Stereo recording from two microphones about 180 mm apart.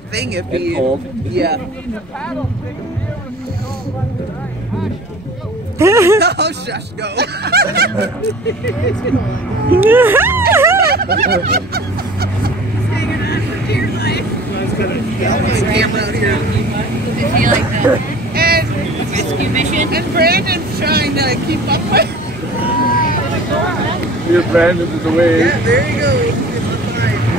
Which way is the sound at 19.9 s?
60° right (ahead or behind).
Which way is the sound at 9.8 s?
10° right (ahead or behind).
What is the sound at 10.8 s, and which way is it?
Vehicle, 60° right (ahead or behind).